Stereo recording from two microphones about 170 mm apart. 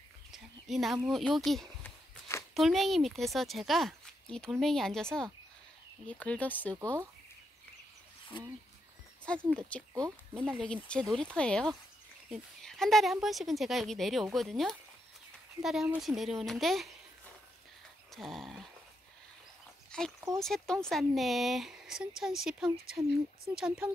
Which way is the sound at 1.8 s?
15° left (ahead or behind).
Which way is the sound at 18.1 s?
Centre (ahead or behind).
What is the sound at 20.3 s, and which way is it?
Speech, 5° left (ahead or behind).